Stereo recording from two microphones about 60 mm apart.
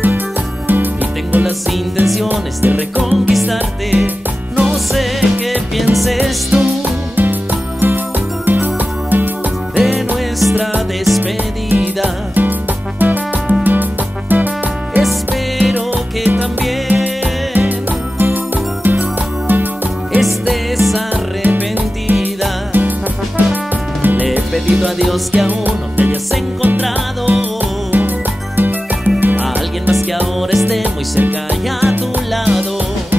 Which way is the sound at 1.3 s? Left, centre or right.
Right.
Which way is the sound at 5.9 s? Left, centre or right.
Right.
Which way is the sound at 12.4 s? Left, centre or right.
Right.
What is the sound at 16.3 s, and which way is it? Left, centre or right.
Music, right.